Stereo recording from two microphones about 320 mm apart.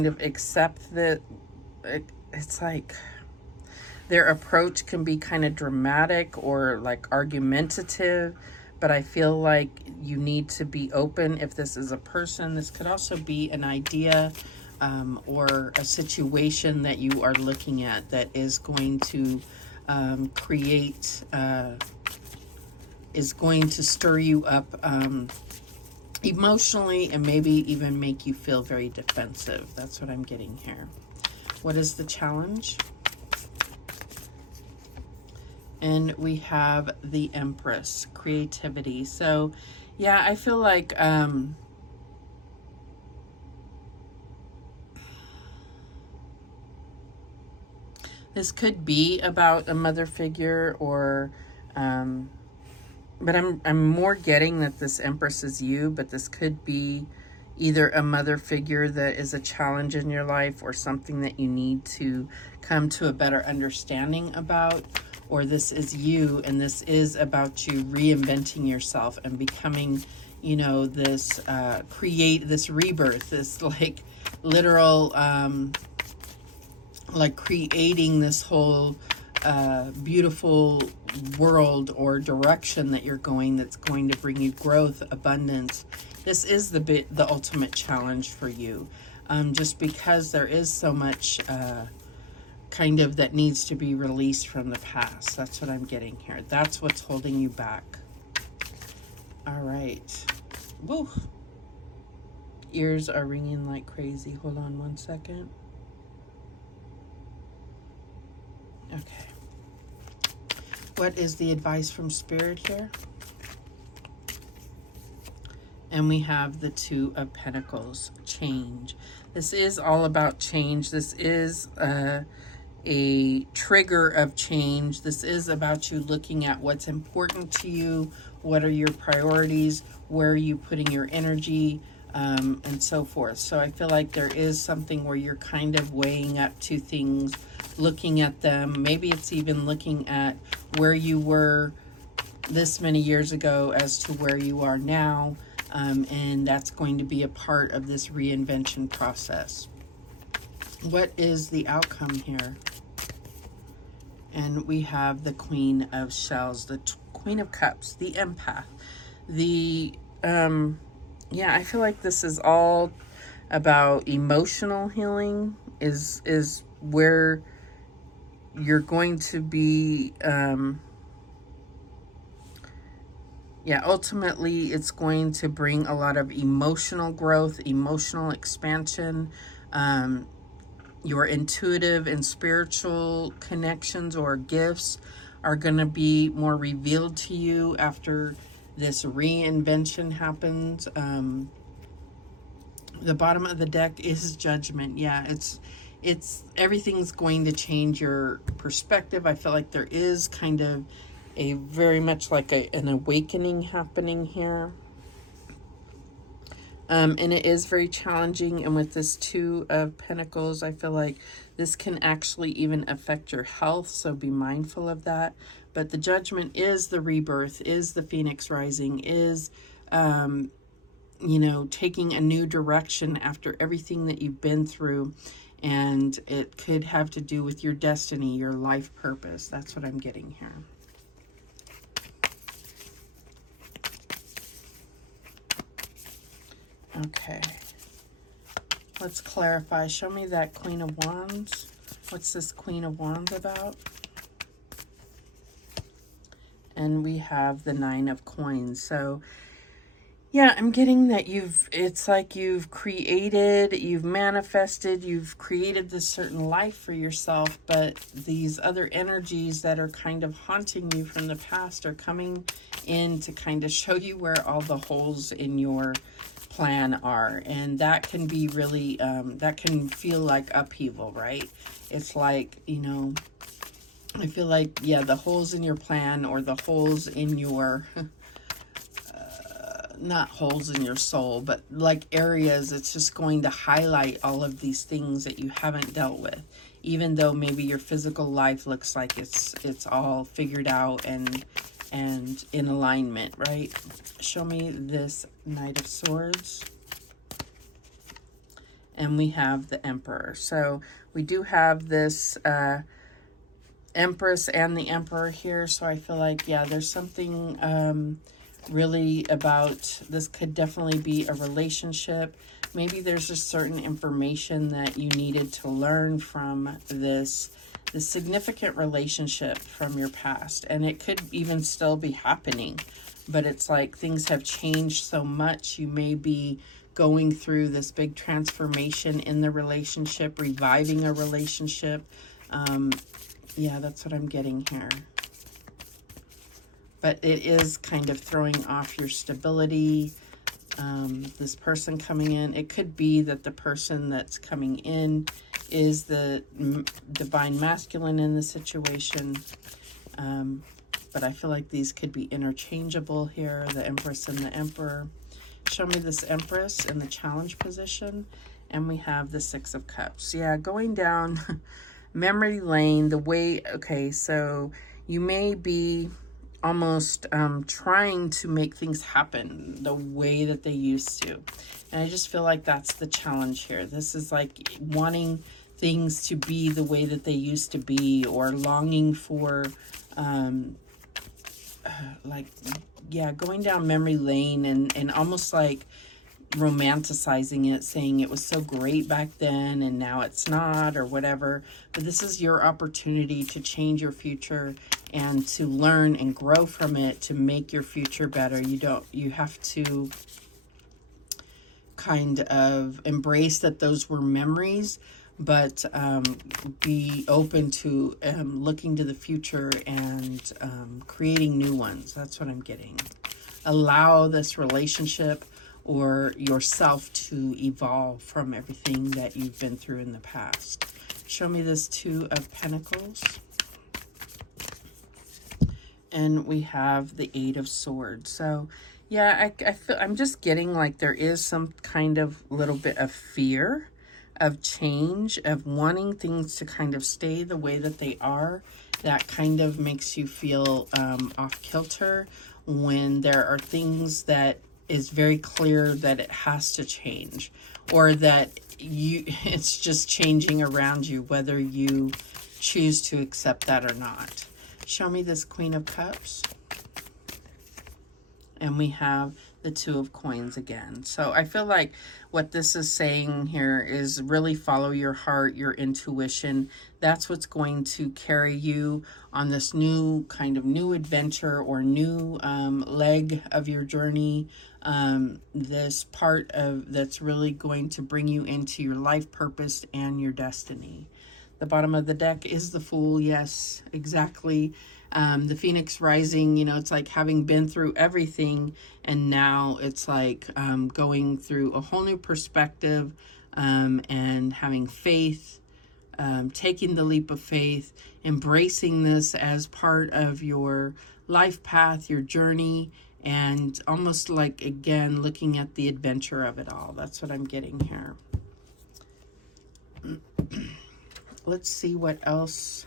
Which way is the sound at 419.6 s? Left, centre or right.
Left.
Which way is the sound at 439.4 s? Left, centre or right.
Left.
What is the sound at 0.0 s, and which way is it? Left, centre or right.
Speech, centre.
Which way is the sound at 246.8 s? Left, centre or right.
Centre.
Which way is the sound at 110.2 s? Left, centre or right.
Left.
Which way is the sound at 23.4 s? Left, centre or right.
Left.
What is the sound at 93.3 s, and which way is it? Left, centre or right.
Speech, left.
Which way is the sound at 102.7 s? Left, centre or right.
Centre.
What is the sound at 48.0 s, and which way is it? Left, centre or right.
Speech, centre.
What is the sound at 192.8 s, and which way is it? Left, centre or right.
Speech, left.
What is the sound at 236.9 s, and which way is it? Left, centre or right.
Speech, centre.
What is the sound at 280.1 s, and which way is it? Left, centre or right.
Speech, centre.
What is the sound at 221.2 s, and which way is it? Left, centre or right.
Speech, left.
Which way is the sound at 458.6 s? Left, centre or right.
Left.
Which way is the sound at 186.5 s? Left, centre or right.
Centre.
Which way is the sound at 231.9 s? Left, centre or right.
Left.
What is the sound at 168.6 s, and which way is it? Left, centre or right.
Speech, centre.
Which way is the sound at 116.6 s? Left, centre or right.
Left.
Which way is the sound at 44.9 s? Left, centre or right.
Centre.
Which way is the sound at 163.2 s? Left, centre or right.
Centre.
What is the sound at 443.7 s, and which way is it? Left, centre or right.
Speech, left.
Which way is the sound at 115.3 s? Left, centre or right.
Left.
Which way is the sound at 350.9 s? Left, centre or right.
Left.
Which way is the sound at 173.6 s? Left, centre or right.
Centre.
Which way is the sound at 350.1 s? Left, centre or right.
Left.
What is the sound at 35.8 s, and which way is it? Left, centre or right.
Speech, left.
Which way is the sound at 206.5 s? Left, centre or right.
Centre.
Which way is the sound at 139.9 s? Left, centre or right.
Centre.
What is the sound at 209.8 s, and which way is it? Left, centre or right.
Speech, centre.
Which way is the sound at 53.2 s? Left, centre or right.
Centre.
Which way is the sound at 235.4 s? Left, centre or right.
Left.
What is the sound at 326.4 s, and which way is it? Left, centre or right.
Speech, left.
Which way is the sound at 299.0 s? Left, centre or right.
Centre.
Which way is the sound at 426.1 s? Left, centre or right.
Left.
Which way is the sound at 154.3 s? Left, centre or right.
Left.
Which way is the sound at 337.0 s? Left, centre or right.
Left.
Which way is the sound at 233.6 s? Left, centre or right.
Left.